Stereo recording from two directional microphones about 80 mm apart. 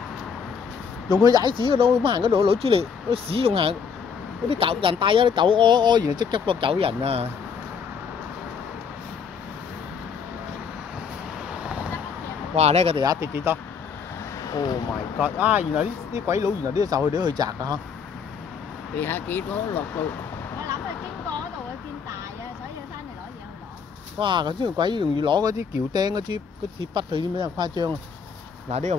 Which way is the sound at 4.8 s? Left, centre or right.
Right.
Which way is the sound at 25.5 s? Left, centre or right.
Right.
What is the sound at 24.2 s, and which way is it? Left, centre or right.
Speech, right.